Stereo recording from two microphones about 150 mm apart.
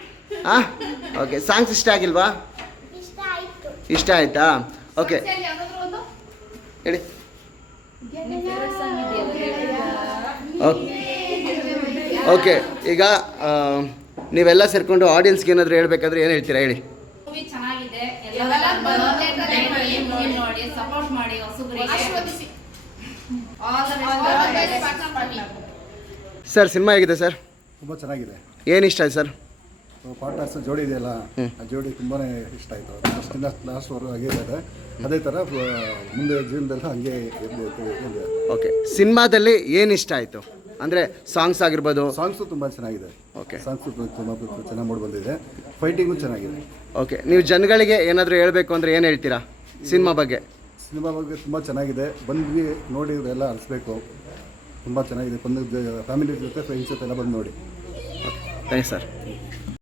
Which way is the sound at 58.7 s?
10° right (ahead or behind).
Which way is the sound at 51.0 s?
15° right (ahead or behind).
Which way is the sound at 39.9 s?
Centre (ahead or behind).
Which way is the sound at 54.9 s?
15° right (ahead or behind).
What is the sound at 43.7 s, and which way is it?
A man's voice, 15° right (ahead or behind).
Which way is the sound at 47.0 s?
5° right (ahead or behind).